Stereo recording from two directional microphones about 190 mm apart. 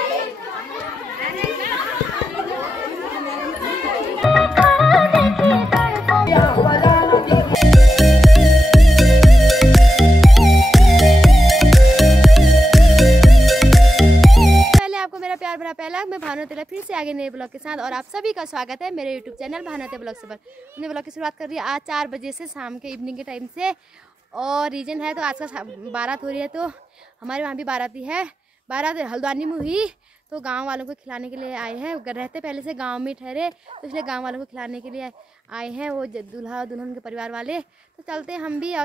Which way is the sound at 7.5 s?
Centre (ahead or behind).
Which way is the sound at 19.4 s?
5° right (ahead or behind).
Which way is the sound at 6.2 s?
20° left (ahead or behind).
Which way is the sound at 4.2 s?
Centre (ahead or behind).